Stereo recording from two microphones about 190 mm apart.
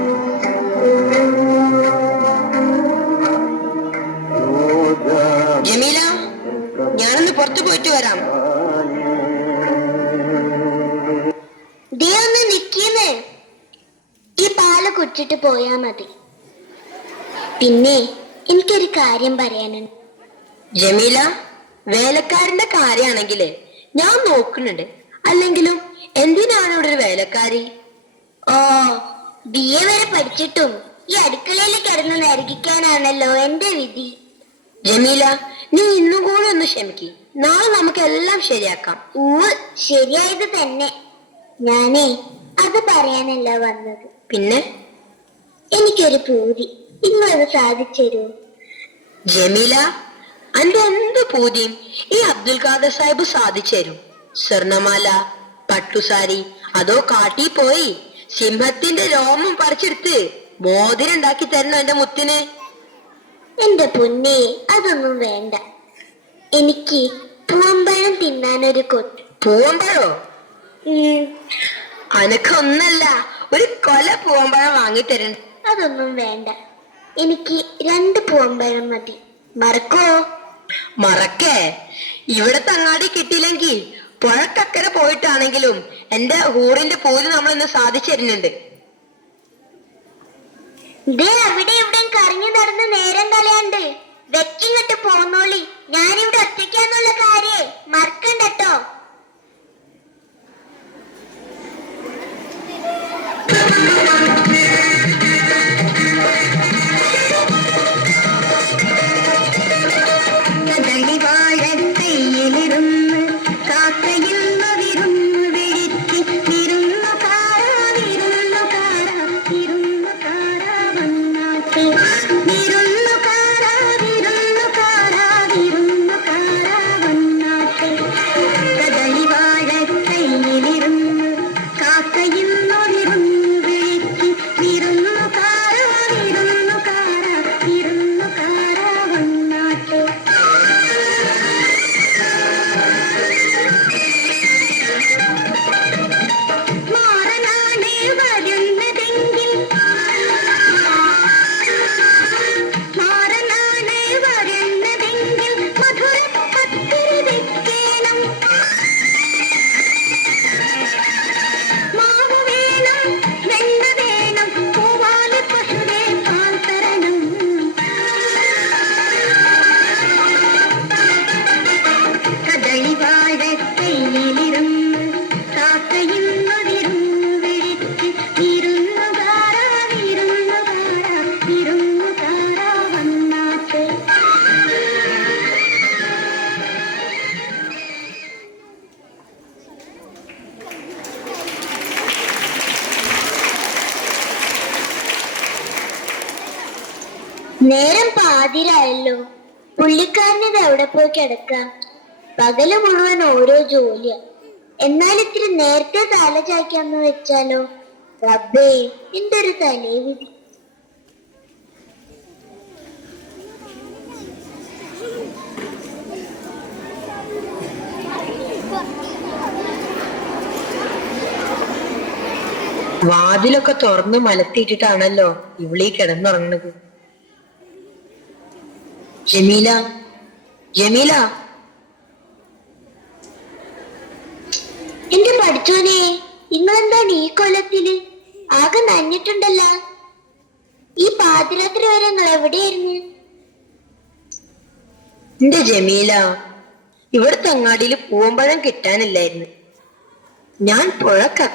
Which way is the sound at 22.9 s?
60° left (ahead or behind).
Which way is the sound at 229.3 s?
50° left (ahead or behind).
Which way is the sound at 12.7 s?
55° left (ahead or behind).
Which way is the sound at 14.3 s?
55° left (ahead or behind).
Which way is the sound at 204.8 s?
50° left (ahead or behind).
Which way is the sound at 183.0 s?
55° left (ahead or behind).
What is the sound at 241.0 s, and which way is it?
Speech, 50° left (ahead or behind).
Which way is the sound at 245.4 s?
45° left (ahead or behind).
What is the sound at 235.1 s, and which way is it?
A woman's voice, 50° left (ahead or behind).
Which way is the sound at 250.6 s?
55° left (ahead or behind).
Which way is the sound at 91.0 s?
60° left (ahead or behind).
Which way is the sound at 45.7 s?
60° left (ahead or behind).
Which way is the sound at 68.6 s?
65° left (ahead or behind).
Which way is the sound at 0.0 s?
45° left (ahead or behind).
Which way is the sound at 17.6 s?
60° left (ahead or behind).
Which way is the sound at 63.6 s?
60° left (ahead or behind).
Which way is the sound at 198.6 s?
55° left (ahead or behind).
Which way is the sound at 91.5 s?
60° left (ahead or behind).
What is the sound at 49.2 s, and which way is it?
A woman's voice, 65° left (ahead or behind).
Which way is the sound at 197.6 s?
55° left (ahead or behind).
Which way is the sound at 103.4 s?
55° left (ahead or behind).